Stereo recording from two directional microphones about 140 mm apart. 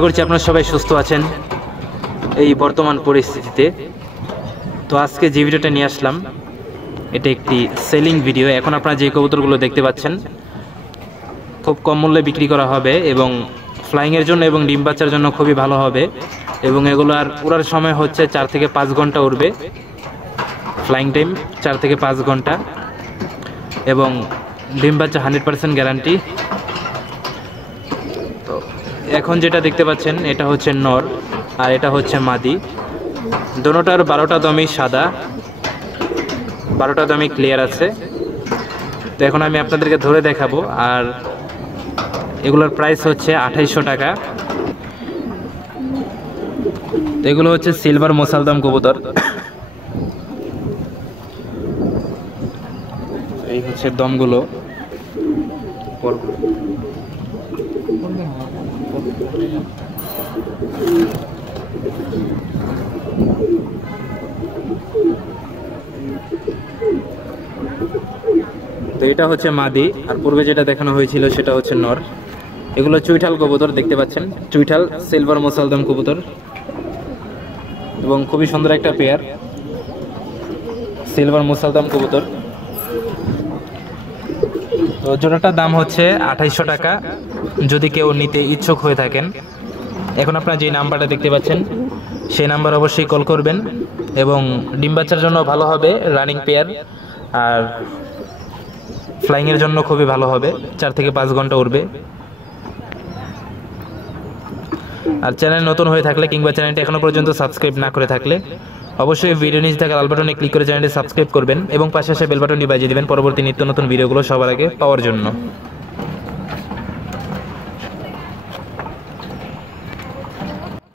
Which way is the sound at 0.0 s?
Centre (ahead or behind).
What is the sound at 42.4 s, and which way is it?
Speech, 5° right (ahead or behind).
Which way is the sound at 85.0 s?
10° left (ahead or behind).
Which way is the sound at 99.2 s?
20° left (ahead or behind).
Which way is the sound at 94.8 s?
30° left (ahead or behind).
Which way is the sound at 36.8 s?
Centre (ahead or behind).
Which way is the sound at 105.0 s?
20° left (ahead or behind).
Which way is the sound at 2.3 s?
Centre (ahead or behind).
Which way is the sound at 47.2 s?
5° left (ahead or behind).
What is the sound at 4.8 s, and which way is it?
Speech, 5° right (ahead or behind).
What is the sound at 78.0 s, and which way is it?
A man's voice, 15° left (ahead or behind).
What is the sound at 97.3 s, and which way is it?
A man's voice, 20° left (ahead or behind).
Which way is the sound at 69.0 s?
15° left (ahead or behind).